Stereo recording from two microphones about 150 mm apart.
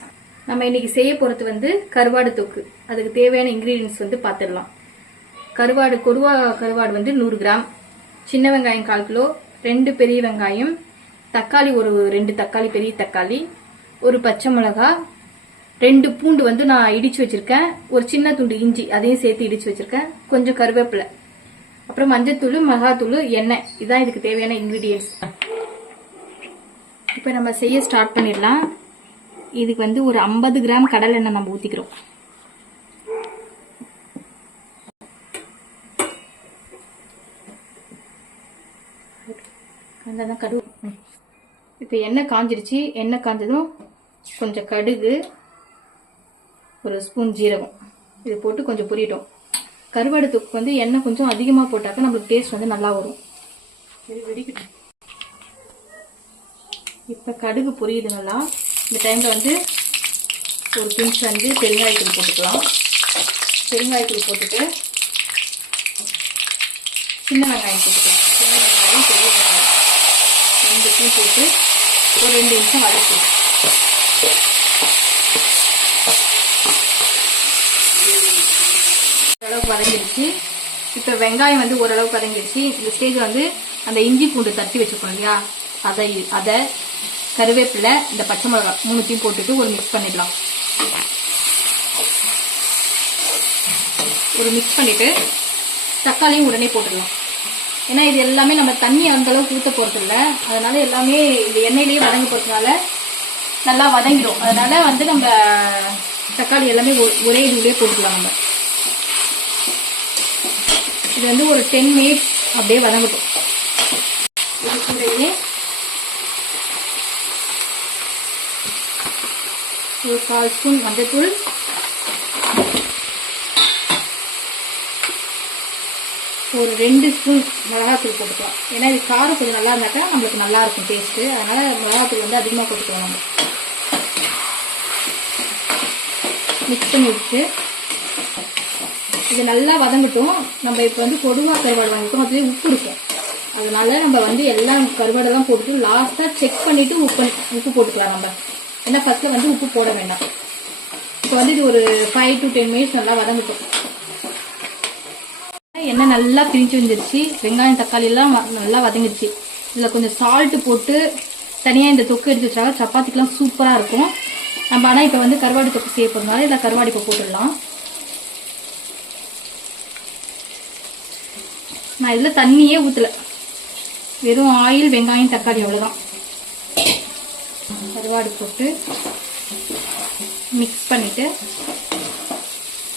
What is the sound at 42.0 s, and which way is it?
Speech, 45° right (ahead or behind).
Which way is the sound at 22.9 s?
80° right.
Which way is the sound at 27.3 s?
90° right.